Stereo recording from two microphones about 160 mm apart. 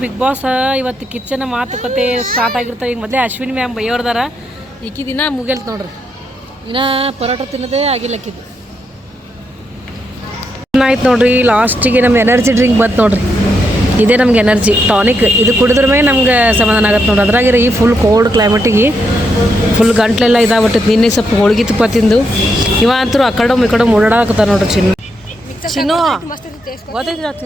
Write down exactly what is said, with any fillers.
Big boss ಇವತ್ತು kitchen ಮಾತುಕತೆ start ಆಗಿರ್ತವೆ. ಈಗ ಮೊದಲೇ ಅಶ್ವಿನಿ ಮ್ಯಾಮ್ ಬೈಯೋರ್ದಾರ. ಈಕಿ ದಿನ ಮುಗಿಲ್ತು ನೋಡ್ರಿ, ಇನ್ನೂ ಪರೋಟ ತಿನ್ನೋದೇ ಆಗಿಲ್ಲಕ್ಕಿದ್ದು. ಏನಾಯ್ತು ನೋಡ್ರಿ, ಲಾಸ್ಟಿಗೆ ನಮ್ಮ ಎನರ್ಜಿ ಡ್ರಿಂಕ್ ಬಂತು ನೋಡ್ರಿ. ಇದೇ ನಮ್ಗೆ ಎನರ್ಜಿ ಟಾನಿಕ್. ಇದು ಕುಡಿದ್ರ ಮೇಲೆ ನಮ್ಗೆ ಸಮಾಧಾನ ಆಗತ್ತೆ ನೋಡ್ರಿ. ಅದ್ರಾಗಿರ ಈ ಫುಲ್ ಕೋಲ್ಡ್ ಕ್ಲೈಮೇಟಿಗೆ ಫುಲ್ ಗಂಟ್ಲೆಲ್ಲ ಇದಾಗ್ಬಿಟ್ಟೈತೆ. ನಿನ್ನೆ ಸ್ವಲ್ಪ ಹೋಳ್ಗಿ ತುಪ್ಪ ತಿಂದು ಇವ ಅಂತೂ ಆ ಕಡೆ ಈ ಕಡೆ ಓಡಾಡಕತ್ತ ನೋಡ್ರಿ. ಚಿನ್ನು ಚಿನ್ನು ಗೊತ್ತೈತಿ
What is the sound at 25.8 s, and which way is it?
Speech, centre (ahead or behind).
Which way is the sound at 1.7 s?
45° right (ahead or behind).